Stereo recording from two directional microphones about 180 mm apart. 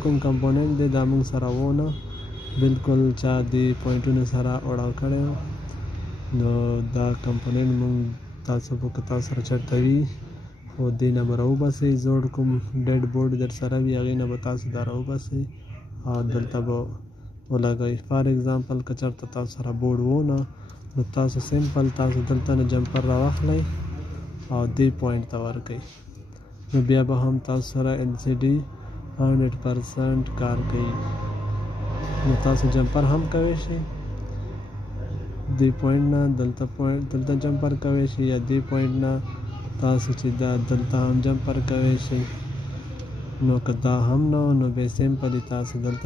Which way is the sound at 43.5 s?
25° left (ahead or behind).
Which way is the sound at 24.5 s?
25° left (ahead or behind).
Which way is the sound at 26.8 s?
25° left (ahead or behind).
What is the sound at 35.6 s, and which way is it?
Speech, 25° left (ahead or behind).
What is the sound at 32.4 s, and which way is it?
Speech, 25° left (ahead or behind).